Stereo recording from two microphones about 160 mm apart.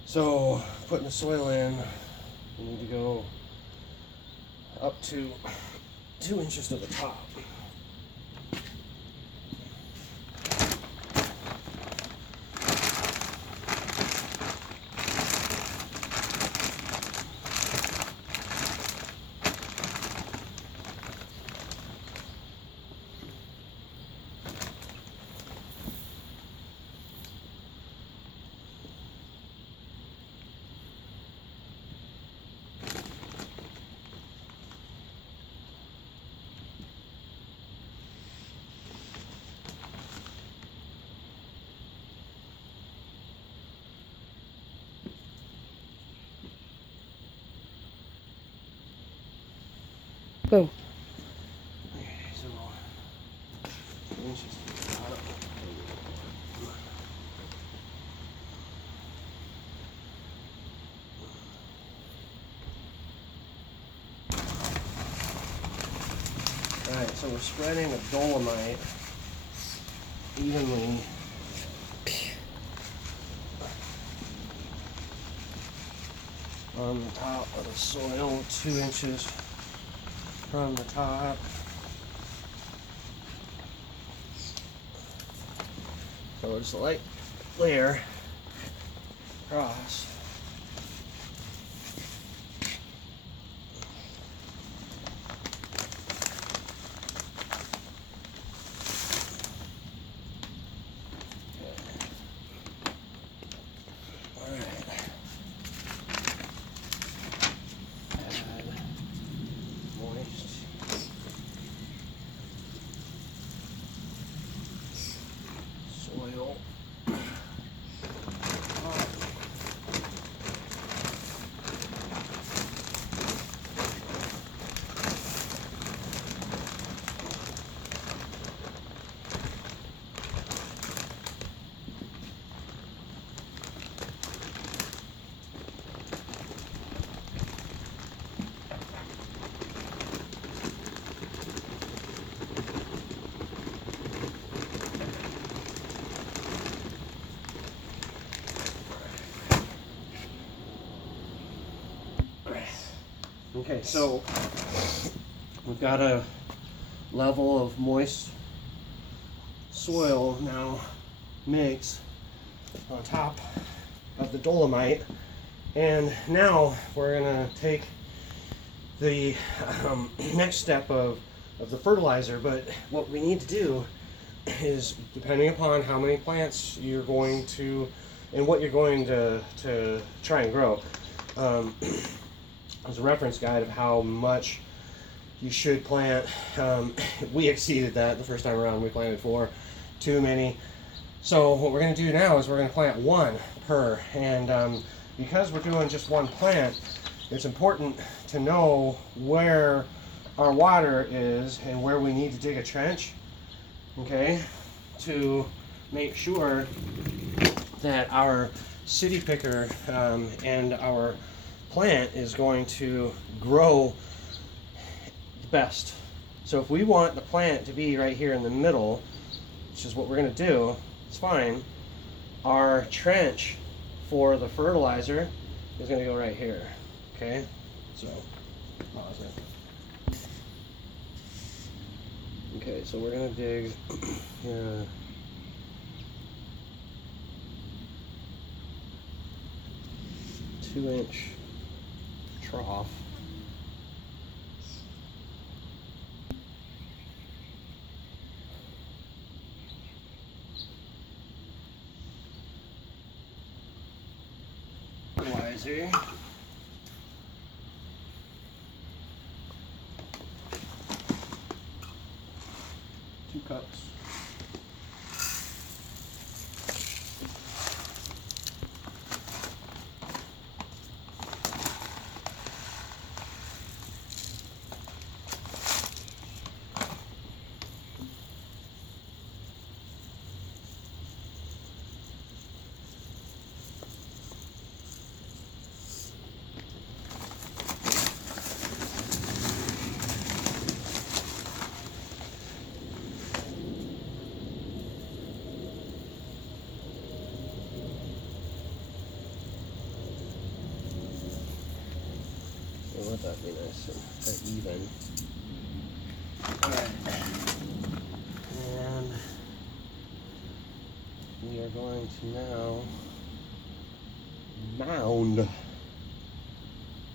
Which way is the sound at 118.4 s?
20° left (ahead or behind).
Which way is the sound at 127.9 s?
20° left (ahead or behind).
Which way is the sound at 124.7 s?
20° left (ahead or behind).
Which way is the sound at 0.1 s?
25° left (ahead or behind).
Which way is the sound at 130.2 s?
20° left (ahead or behind).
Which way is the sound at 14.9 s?
10° left (ahead or behind).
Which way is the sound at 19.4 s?
10° left (ahead or behind).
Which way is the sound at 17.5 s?
10° left (ahead or behind).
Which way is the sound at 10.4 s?
15° left (ahead or behind).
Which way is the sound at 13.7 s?
15° left (ahead or behind).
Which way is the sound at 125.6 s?
20° left (ahead or behind).